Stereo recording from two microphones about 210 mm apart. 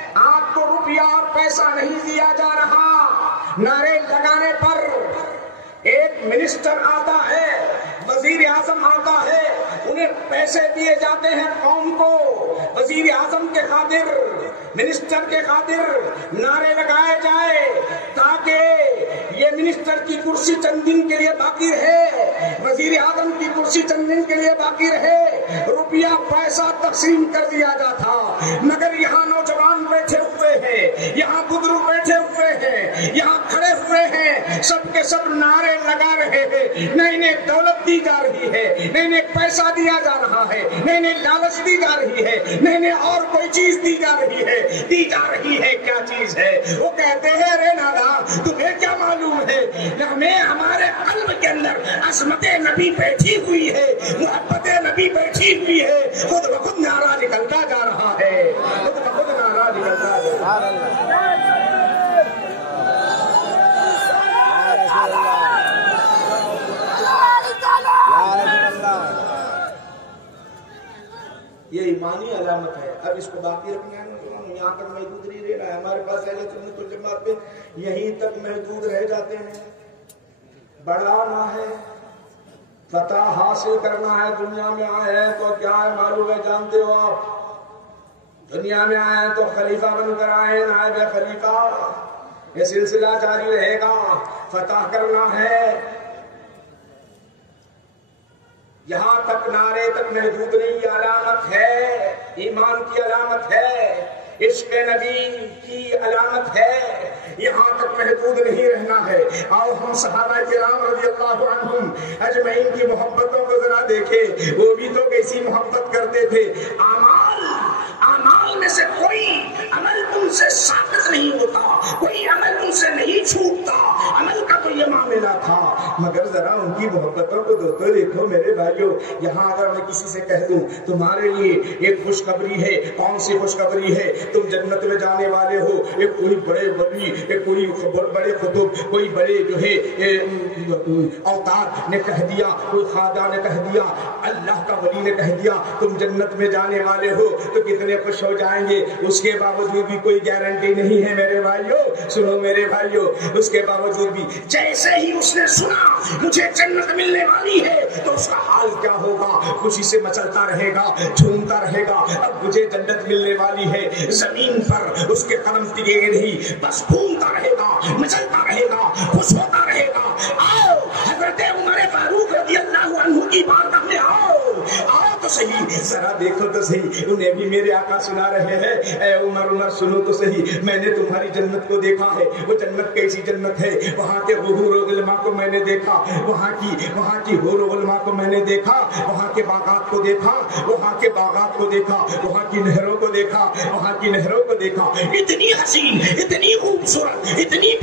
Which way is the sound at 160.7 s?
50° right (ahead or behind).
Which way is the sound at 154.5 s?
50° right (ahead or behind).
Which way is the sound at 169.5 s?
50° right (ahead or behind).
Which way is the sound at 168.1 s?
50° right (ahead or behind).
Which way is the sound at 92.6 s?
50° right (ahead or behind).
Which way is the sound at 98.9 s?
50° right (ahead or behind).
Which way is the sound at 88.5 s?
50° right (ahead or behind).